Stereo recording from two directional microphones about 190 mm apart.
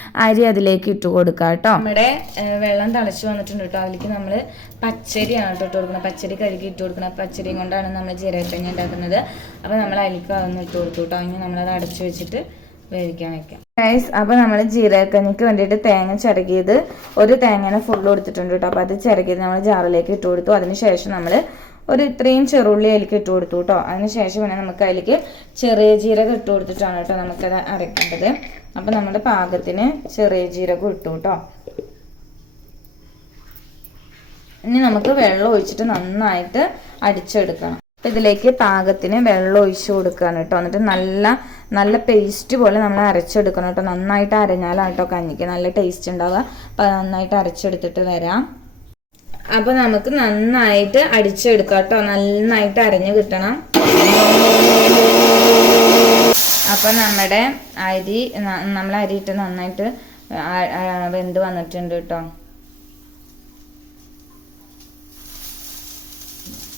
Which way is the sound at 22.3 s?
15° left (ahead or behind).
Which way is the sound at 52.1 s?
25° left (ahead or behind).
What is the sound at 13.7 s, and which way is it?
A woman's voice, 20° left (ahead or behind).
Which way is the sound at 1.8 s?
30° left (ahead or behind).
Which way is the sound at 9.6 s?
40° left (ahead or behind).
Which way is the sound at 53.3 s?
25° left (ahead or behind).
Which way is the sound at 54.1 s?
15° left (ahead or behind).